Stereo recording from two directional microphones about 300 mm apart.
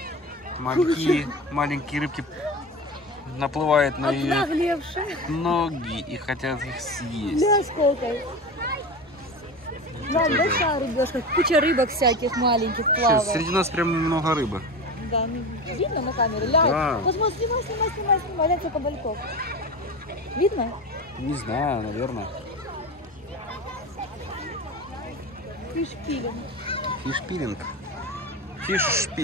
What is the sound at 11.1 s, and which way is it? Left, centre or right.
A child's voice, right.